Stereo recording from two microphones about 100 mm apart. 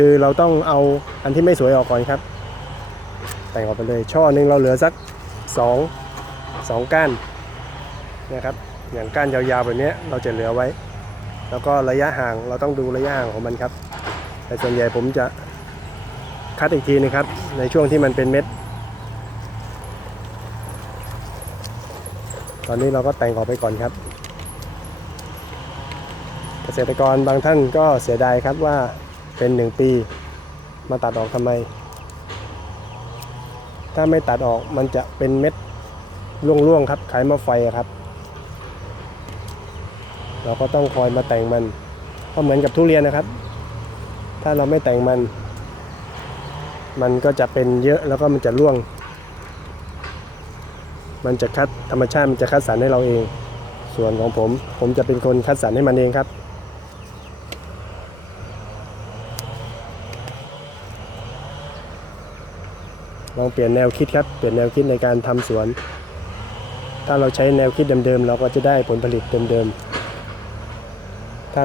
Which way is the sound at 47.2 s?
40° left (ahead or behind).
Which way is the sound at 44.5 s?
70° left (ahead or behind).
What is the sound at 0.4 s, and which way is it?
Speech, 70° left (ahead or behind).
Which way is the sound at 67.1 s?
55° left (ahead or behind).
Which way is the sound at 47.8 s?
40° left (ahead or behind).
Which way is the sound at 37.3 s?
60° left (ahead or behind).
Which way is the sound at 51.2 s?
35° left (ahead or behind).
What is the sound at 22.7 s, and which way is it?
Speech, 35° left (ahead or behind).